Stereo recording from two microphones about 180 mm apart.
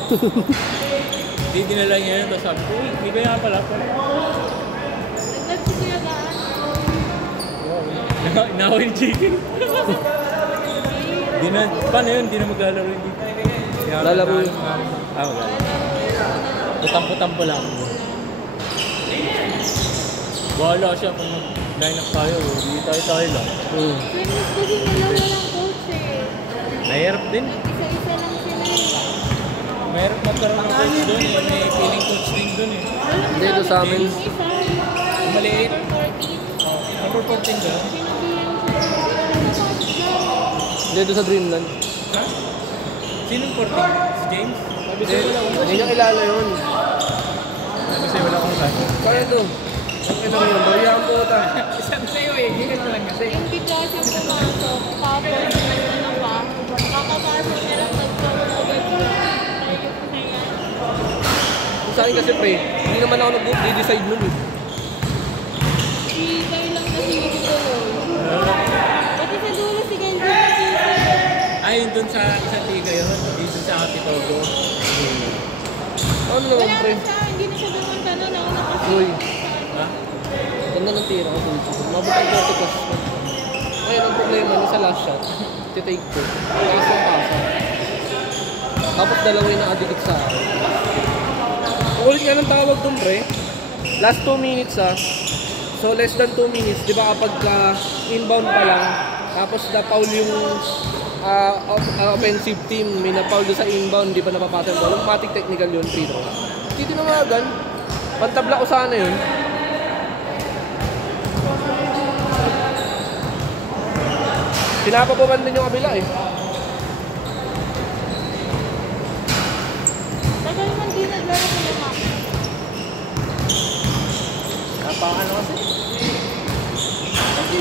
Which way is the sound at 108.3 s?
10° right (ahead or behind).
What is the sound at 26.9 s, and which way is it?
Speech, 10° right (ahead or behind).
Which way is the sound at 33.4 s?
20° right (ahead or behind).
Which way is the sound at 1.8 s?
35° right (ahead or behind).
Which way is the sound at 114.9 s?
10° left (ahead or behind).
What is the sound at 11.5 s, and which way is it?
Speech, 15° right (ahead or behind).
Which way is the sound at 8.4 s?
60° right (ahead or behind).